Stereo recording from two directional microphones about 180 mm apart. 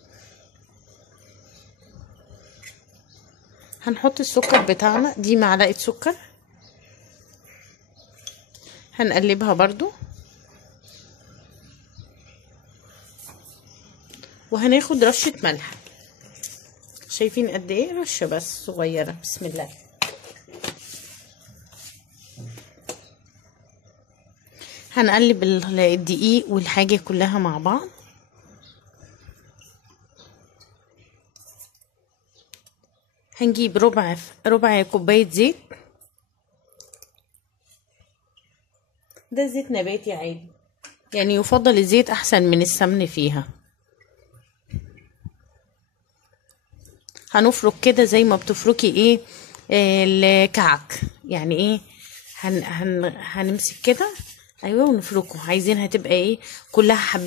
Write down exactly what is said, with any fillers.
هنحط السكر بتاعنا، دي معلقة سكر هنقلبها برضو، وهناخد رشة ملح. شايفين قد ايه؟ رشة بس صغيرة. بسم الله. هنقلب الدقيق والحاجة كلها مع بعض. هنجيب ربع ربع كوباية زيت، ده زيت نباتي عادي، يعني يفضل الزيت احسن من السمن فيها. هنفرك كده زي ما بتفركي ايه الكعك، يعني ايه هن هن هنمسك كده ايوه ونفركه. عايزينها تبقى ايه كلها حبات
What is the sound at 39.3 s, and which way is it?
A woman's voice, 30° left (ahead or behind).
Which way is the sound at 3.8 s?
55° left (ahead or behind).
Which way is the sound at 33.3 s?
60° left (ahead or behind).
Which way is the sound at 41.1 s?
50° left (ahead or behind).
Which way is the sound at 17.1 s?
55° left (ahead or behind).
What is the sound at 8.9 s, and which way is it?
Speech, 60° left (ahead or behind).